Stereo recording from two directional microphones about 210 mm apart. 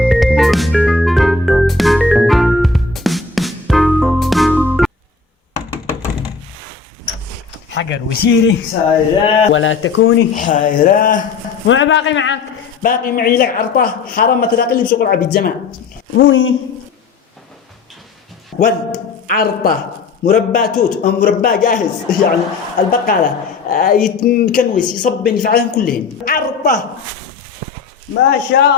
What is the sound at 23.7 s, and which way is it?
A man's voice, 40° left (ahead or behind).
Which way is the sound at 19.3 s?
45° left (ahead or behind).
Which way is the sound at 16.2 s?
70° left (ahead or behind).